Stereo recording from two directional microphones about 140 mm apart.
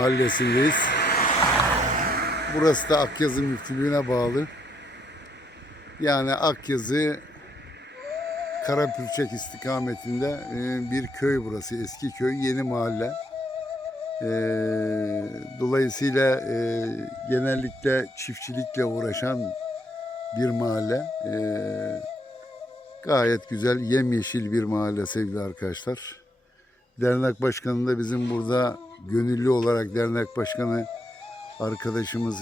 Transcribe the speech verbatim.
Mahallesindeyiz. Burası da Akyazı Müftülüğü'ne bağlı. Yani Akyazı Karapürçek istikametinde bir köy burası. Eski köy, yeni mahalle. Dolayısıyla genellikle çiftçilikle uğraşan bir mahalle. Gayet güzel, yemyeşil bir mahalle sevgili arkadaşlar. Dernek başkanı da bizim burada gönüllü olarak dernek başkanı arkadaşımız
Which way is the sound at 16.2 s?
25° left (ahead or behind).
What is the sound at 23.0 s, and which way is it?
Speech, 25° left (ahead or behind).